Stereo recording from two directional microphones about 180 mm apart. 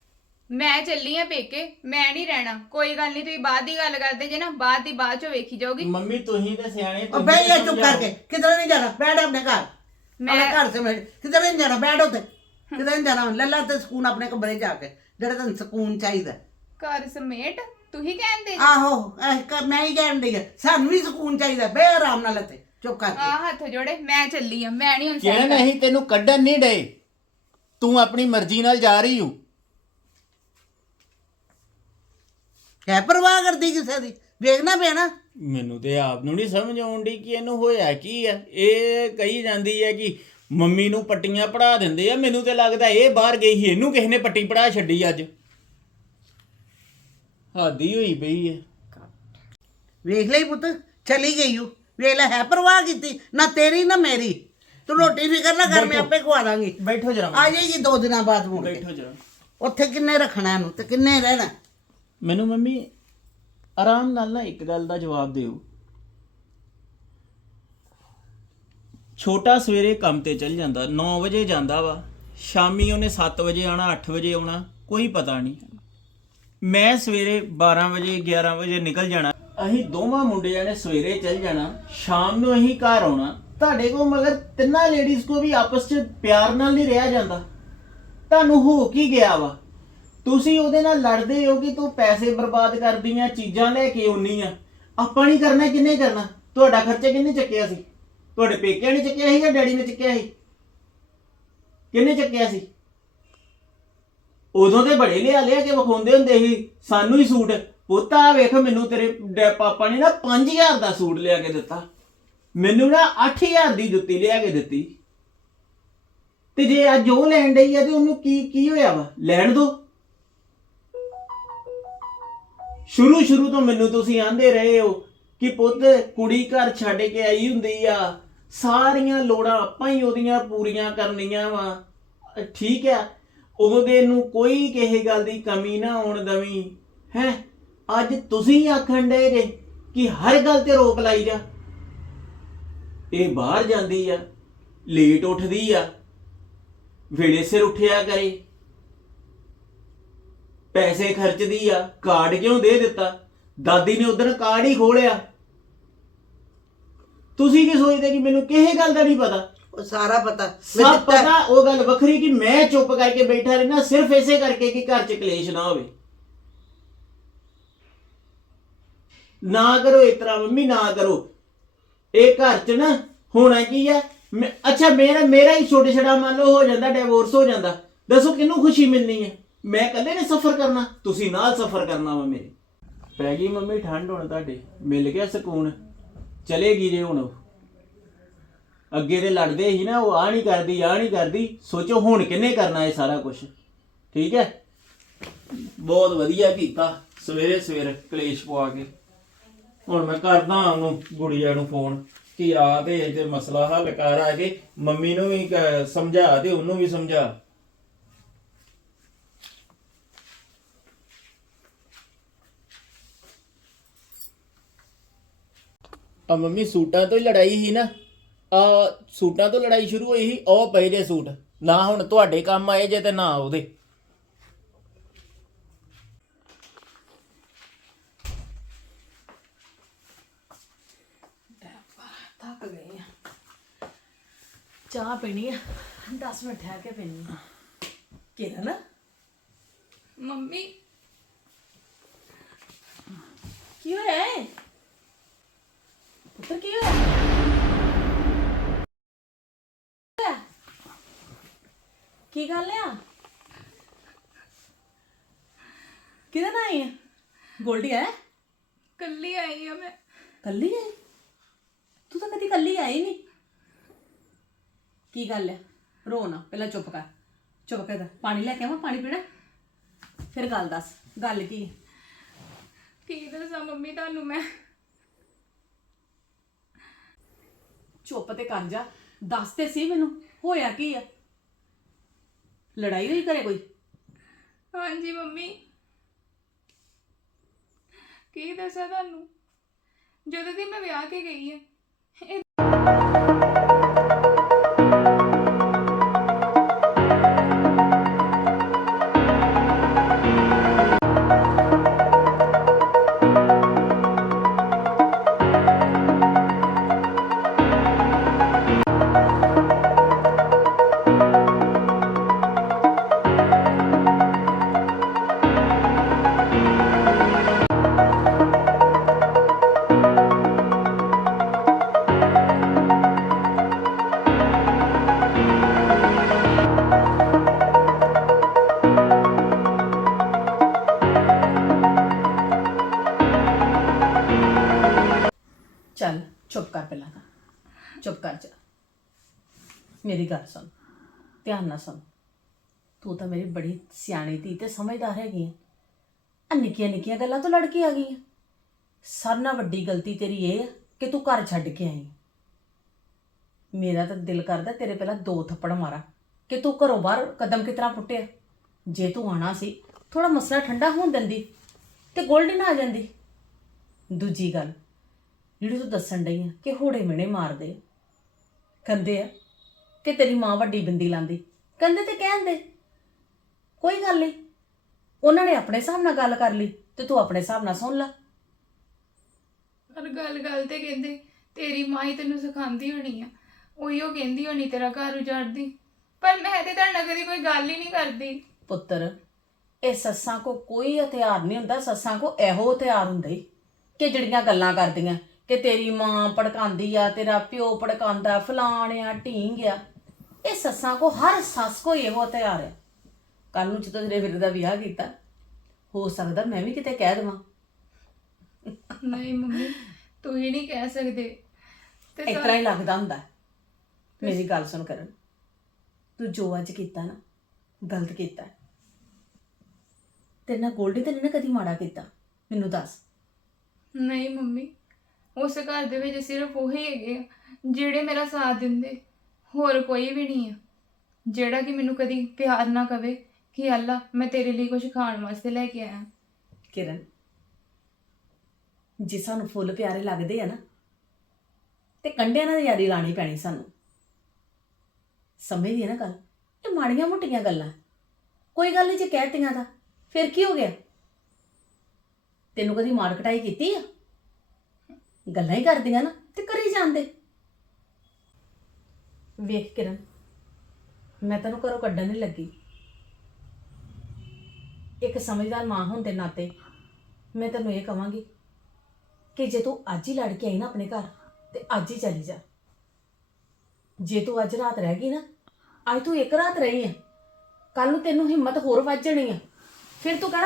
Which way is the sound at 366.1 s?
10° left (ahead or behind).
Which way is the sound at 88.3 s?
10° left (ahead or behind).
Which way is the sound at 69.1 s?
40° left (ahead or behind).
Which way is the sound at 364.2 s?
10° left (ahead or behind).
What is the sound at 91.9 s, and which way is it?
Speech, 10° left (ahead or behind).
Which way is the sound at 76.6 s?
45° left (ahead or behind).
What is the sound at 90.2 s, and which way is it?
Speech, 10° left (ahead or behind).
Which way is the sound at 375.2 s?
10° left (ahead or behind).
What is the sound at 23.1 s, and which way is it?
A woman's voice, centre (ahead or behind).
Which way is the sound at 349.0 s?
10° left (ahead or behind).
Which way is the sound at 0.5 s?
5° right (ahead or behind).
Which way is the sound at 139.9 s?
Centre (ahead or behind).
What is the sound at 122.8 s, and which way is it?
Speech, centre (ahead or behind).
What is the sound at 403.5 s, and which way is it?
A woman's voice, 10° left (ahead or behind).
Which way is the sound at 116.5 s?
Centre (ahead or behind).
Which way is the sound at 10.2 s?
10° right (ahead or behind).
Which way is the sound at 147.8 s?
Centre (ahead or behind).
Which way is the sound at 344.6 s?
5° left (ahead or behind).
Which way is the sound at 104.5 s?
5° left (ahead or behind).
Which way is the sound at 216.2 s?
55° right (ahead or behind).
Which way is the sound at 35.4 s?
40° left (ahead or behind).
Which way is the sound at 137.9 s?
Centre (ahead or behind).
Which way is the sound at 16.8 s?
5° right (ahead or behind).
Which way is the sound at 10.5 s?
15° left (ahead or behind).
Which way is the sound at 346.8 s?
5° left (ahead or behind).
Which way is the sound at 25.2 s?
25° left (ahead or behind).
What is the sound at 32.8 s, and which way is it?
Speech, centre (ahead or behind).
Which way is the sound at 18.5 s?
15° left (ahead or behind).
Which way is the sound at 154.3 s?
Centre (ahead or behind).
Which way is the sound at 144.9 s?
Centre (ahead or behind).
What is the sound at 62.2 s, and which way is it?
Speech, 35° left (ahead or behind).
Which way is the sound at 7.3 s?
15° left (ahead or behind).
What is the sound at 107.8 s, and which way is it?
Speech, 5° left (ahead or behind).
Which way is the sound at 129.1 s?
Centre (ahead or behind).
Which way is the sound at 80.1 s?
5° left (ahead or behind).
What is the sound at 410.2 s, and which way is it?
A woman's voice, 5° right (ahead or behind).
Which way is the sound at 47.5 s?
55° left (ahead or behind).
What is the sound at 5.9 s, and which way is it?
Speech, 25° left (ahead or behind).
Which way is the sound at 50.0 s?
5° left (ahead or behind).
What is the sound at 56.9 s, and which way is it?
Speech, 10° left (ahead or behind).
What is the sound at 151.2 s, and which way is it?
Speech, centre (ahead or behind).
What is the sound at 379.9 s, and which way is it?
A woman's voice, 5° right (ahead or behind).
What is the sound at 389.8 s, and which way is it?
A woman's voice, 10° left (ahead or behind).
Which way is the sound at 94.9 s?
5° left (ahead or behind).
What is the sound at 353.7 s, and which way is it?
Speech, 10° left (ahead or behind).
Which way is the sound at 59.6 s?
10° left (ahead or behind).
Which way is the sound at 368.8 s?
10° left (ahead or behind).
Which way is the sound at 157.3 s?
Centre (ahead or behind).